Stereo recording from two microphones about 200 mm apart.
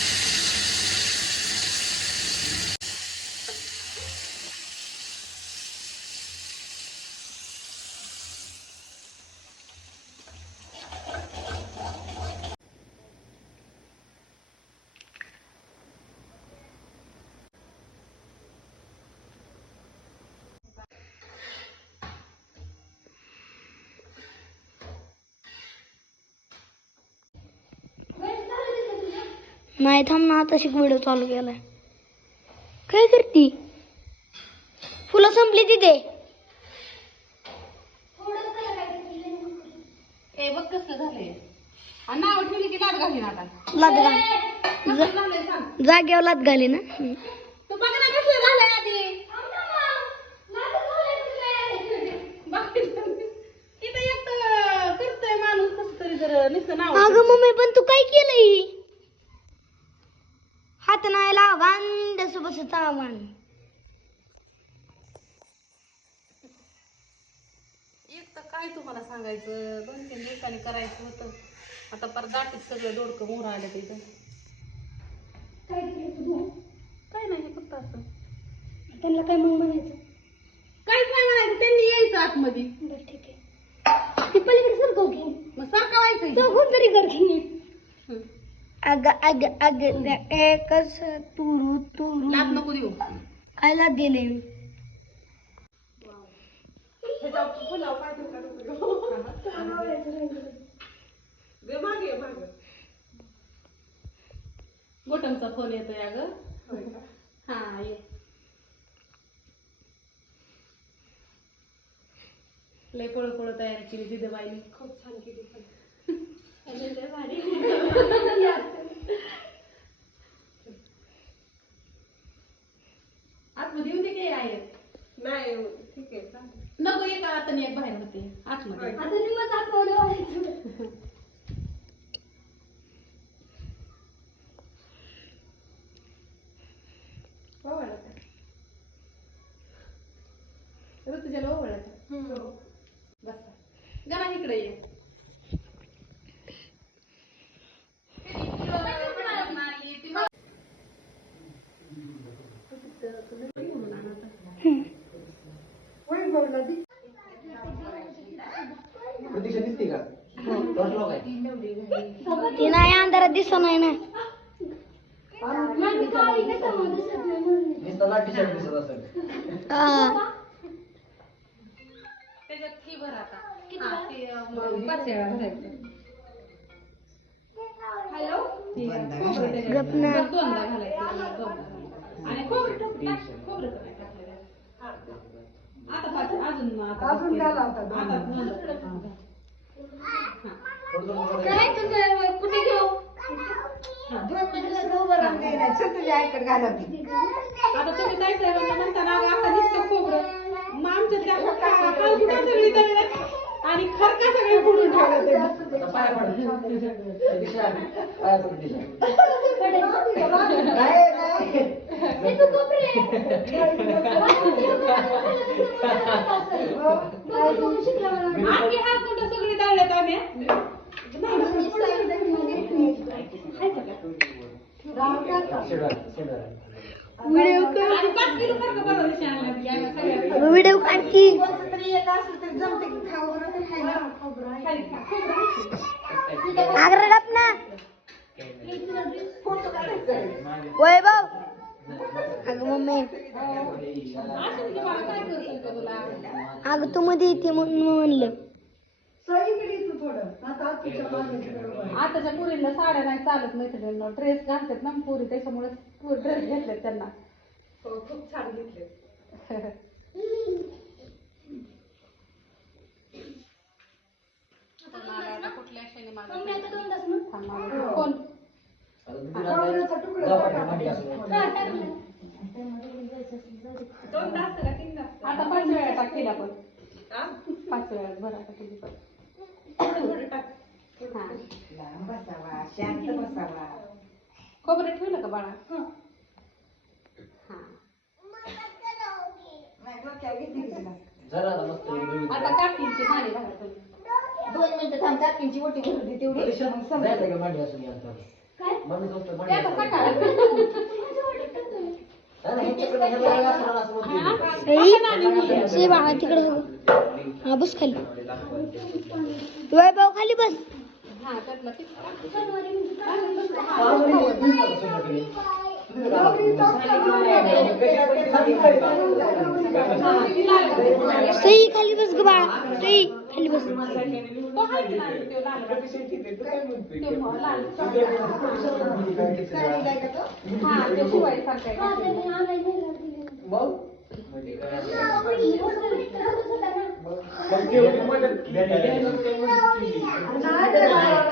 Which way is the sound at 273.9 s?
35° left (ahead or behind).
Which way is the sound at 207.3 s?
30° left (ahead or behind).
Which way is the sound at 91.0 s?
40° left (ahead or behind).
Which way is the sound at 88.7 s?
50° left (ahead or behind).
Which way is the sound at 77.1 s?
10° left (ahead or behind).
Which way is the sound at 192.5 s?
30° left (ahead or behind).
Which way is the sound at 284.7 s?
30° left (ahead or behind).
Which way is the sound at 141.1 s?
10° left (ahead or behind).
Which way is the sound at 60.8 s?
10° left (ahead or behind).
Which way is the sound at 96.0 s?
10° left (ahead or behind).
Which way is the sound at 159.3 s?
30° left (ahead or behind).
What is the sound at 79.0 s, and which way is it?
A woman's voice, 35° left (ahead or behind).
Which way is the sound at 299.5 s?
30° left (ahead or behind).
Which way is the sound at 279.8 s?
30° left (ahead or behind).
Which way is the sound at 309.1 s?
30° left (ahead or behind).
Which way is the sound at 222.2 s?
30° left (ahead or behind).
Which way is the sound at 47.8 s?
10° left (ahead or behind).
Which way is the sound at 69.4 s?
20° right (ahead or behind).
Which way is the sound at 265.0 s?
30° left (ahead or behind).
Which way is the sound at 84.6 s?
35° left (ahead or behind).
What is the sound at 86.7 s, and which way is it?
A woman's voice, 30° left (ahead or behind).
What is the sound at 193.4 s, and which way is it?
Child singing, 30° left (ahead or behind).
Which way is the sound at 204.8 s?
30° left (ahead or behind).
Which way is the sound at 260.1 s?
30° left (ahead or behind).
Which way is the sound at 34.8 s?
5° left (ahead or behind).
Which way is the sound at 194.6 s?
35° left (ahead or behind).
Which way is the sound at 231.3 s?
10° left (ahead or behind).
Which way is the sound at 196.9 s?
30° left (ahead or behind).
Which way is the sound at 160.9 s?
30° left (ahead or behind).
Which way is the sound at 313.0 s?
30° left (ahead or behind).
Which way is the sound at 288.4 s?
30° left (ahead or behind).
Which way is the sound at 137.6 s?
60° left (ahead or behind).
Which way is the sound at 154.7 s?
40° left (ahead or behind).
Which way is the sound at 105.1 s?
10° left (ahead or behind).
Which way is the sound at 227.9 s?
30° left (ahead or behind).